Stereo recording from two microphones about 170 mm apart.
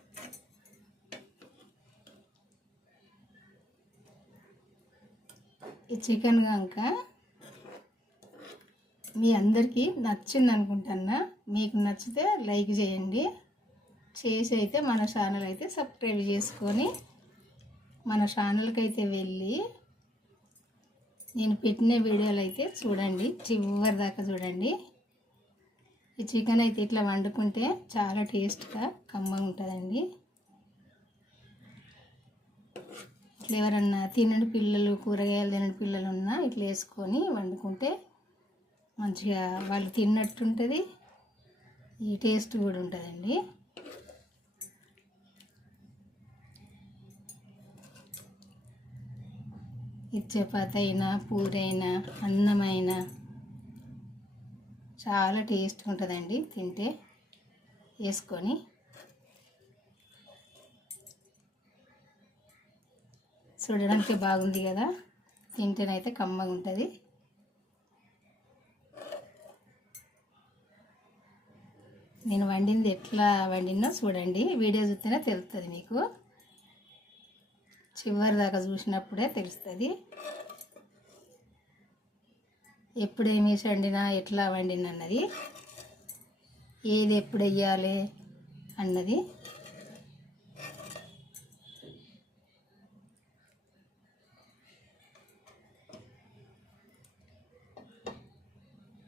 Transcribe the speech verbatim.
ఈ చికెన్ కనుక మీ అందరికీ నచ్చింది అనుకుంటున్నా. మీకు నచ్చితే లైక్ చేయండి, చేసి అయితే మన ఛానల్ అయితే సబ్స్క్రైబ్ చేసుకొని మన ఛానల్కి అయితే వెళ్ళి నేను పెట్టిన వీడియోలు అయితే చూడండి, చివరి దాకా చూడండి. ఈ చికెన్ అయితే ఇట్లా వండుకుంటే చాలా టేస్ట్గా కమ్మగా ఉంటుందండి. ఇట్లా ఎవరన్నా తినని పిల్లలు, కూరగాయలు తినని పిల్లలు ఉన్నా ఇట్లా వేసుకొని వండుకుంటే మంచిగా వాళ్ళు తిన్నట్టు ఉంటుంది, ఈ టేస్ట్ కూడా ఉంటుందండి. ఇది చపాతీ అయినా, పూరి అయినా, అన్నమైనా చాలా టేస్ట్ ఉంటుందండి తింటే వేసుకొని. చూడడానికి బాగుంది కదా, తింటేనైతే కమ్మగా ఉంటుంది. నేను వండింది ఎట్లా వండినో చూడండి, వీడియో చూస్తేనే తెలుస్తుంది మీకు. చివరి దాకా చూసినప్పుడే తెలుస్తుంది ఎప్పుడేమి వేసి వండినా, ఎట్లా వండిన అన్నది, ఏది ఎప్పుడు వేయాలి అన్నది.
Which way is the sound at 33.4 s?
30° left (ahead or behind).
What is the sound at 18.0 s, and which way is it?
A woman's voice, 20° left (ahead or behind).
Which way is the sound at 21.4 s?
25° left (ahead or behind).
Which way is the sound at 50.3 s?
25° left (ahead or behind).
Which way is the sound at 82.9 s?
25° left (ahead or behind).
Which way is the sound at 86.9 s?
20° left (ahead or behind).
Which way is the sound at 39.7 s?
30° left (ahead or behind).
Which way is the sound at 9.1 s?
25° left (ahead or behind).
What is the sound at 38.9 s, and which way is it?
Speech, 25° left (ahead or behind).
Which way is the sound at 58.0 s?
25° left (ahead or behind).